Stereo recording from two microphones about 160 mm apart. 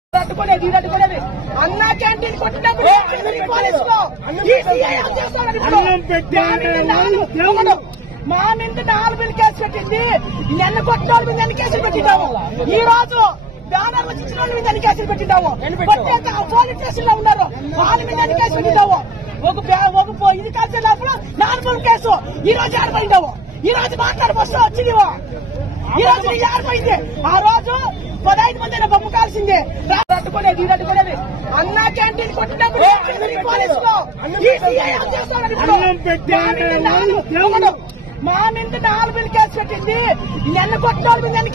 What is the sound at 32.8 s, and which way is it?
Speech, 60° right (ahead or behind).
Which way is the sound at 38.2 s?
55° right (ahead or behind).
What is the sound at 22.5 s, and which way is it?
Speech, 50° right (ahead or behind).